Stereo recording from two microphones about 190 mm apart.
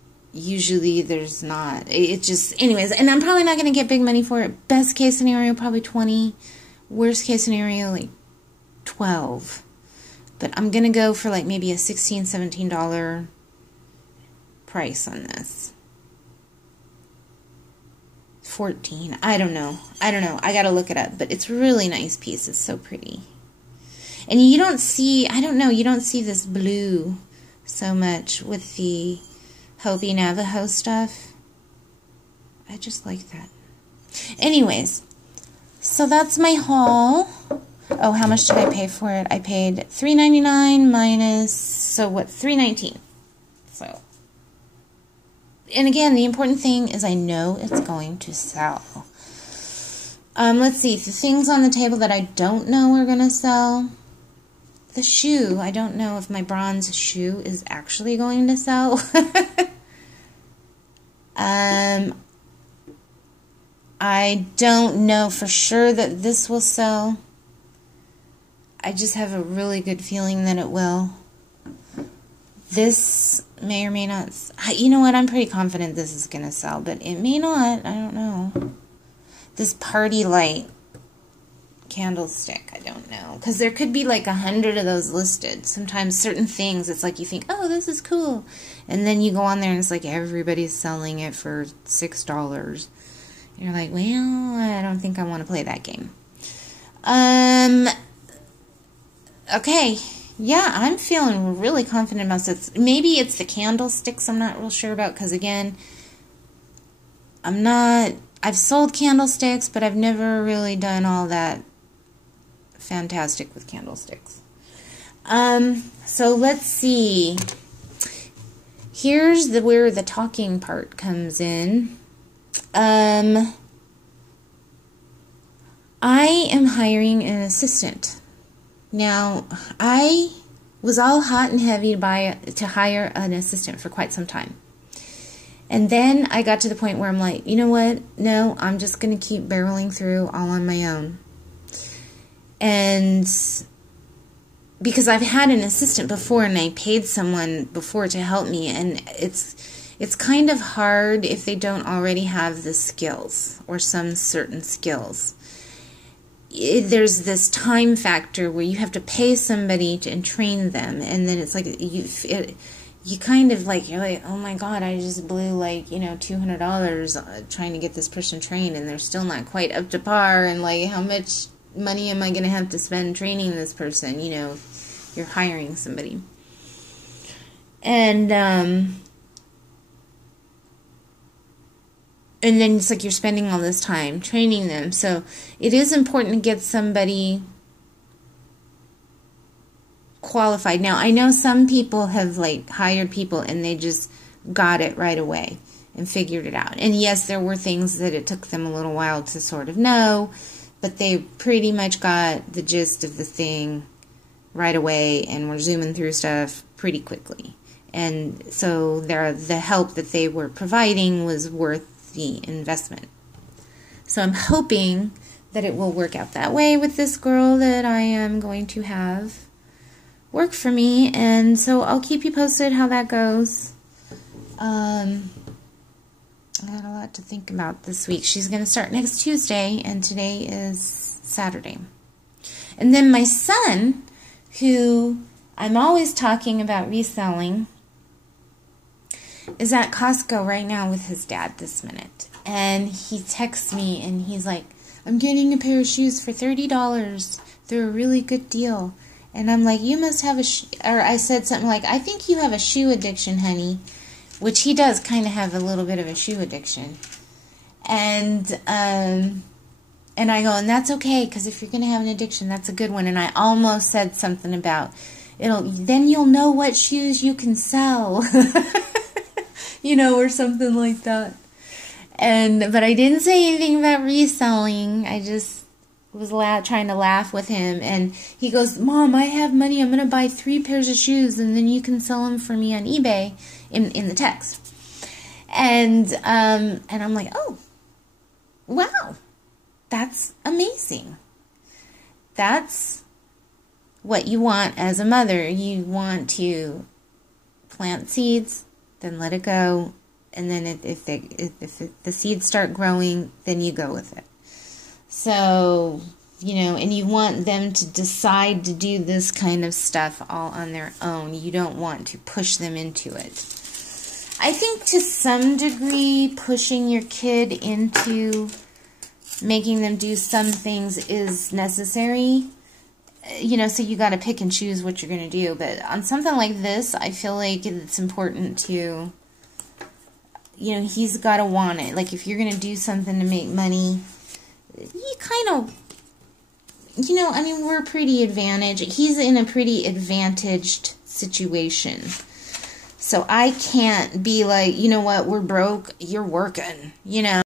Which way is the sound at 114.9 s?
10° left (ahead or behind).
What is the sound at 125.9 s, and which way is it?
Speech, centre (ahead or behind).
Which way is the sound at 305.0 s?
25° left (ahead or behind).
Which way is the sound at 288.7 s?
15° left (ahead or behind).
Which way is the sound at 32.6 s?
Centre (ahead or behind).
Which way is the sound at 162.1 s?
10° left (ahead or behind).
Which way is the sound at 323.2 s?
Centre (ahead or behind).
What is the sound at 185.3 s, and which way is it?
A woman's voice, centre (ahead or behind).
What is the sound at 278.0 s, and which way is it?
Speech, 10° left (ahead or behind).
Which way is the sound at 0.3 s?
5° left (ahead or behind).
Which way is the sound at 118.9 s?
Centre (ahead or behind).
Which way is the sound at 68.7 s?
5° right (ahead or behind).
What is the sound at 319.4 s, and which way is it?
Speech, 5° right (ahead or behind).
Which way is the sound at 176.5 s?
10° right (ahead or behind).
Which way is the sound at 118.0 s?
5° left (ahead or behind).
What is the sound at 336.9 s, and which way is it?
A woman's voice, 15° left (ahead or behind).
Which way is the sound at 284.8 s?
Centre (ahead or behind).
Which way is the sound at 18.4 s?
5° left (ahead or behind).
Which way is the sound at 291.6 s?
10° left (ahead or behind).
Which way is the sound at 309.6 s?
Centre (ahead or behind).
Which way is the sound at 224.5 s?
25° left (ahead or behind).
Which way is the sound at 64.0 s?
5° left (ahead or behind).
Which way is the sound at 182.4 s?
Centre (ahead or behind).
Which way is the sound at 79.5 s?
Centre (ahead or behind).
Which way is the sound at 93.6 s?
20° right (ahead or behind).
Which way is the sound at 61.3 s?
15° left (ahead or behind).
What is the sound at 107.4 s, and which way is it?
A woman's voice, 5° left (ahead or behind).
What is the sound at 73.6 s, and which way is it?
Speech, centre (ahead or behind).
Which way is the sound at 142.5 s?
5° left (ahead or behind).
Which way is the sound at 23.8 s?
Centre (ahead or behind).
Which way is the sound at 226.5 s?
20° left (ahead or behind).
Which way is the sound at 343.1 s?
15° left (ahead or behind).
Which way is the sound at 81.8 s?
5° left (ahead or behind).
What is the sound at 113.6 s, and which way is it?
Speech, 20° right (ahead or behind).